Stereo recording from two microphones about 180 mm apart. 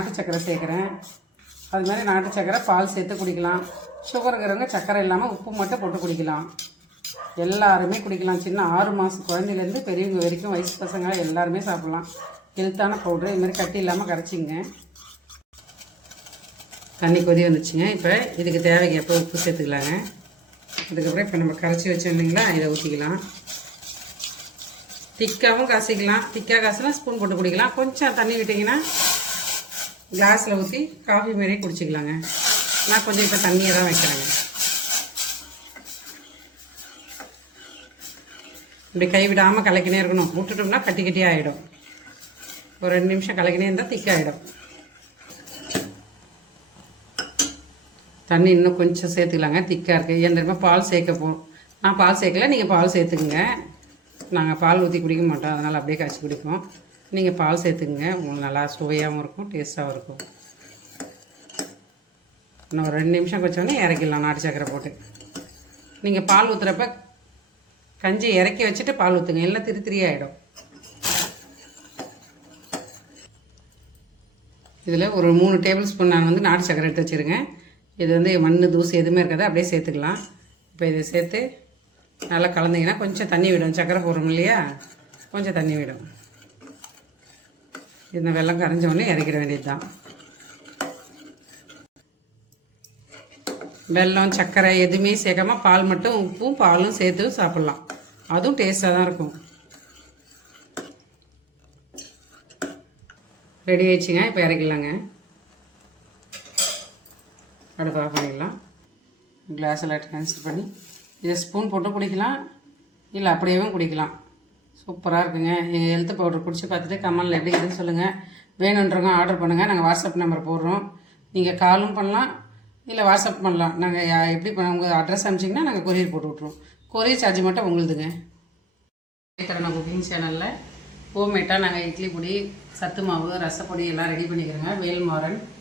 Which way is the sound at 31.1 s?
60° right (ahead or behind).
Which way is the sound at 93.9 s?
60° right (ahead or behind).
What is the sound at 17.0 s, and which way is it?
Speech, 60° right (ahead or behind).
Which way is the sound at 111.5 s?
35° right (ahead or behind).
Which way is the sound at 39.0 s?
60° right (ahead or behind).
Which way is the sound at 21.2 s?
65° right (ahead or behind).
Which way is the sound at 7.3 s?
20° right (ahead or behind).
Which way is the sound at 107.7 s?
50° right (ahead or behind).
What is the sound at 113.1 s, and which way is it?
A woman's voice, 35° right (ahead or behind).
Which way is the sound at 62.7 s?
50° right (ahead or behind).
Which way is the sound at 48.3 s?
55° right (ahead or behind).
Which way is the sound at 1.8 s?
20° right (ahead or behind).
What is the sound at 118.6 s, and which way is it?
A woman's voice, 30° right (ahead or behind).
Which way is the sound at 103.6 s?
55° right (ahead or behind).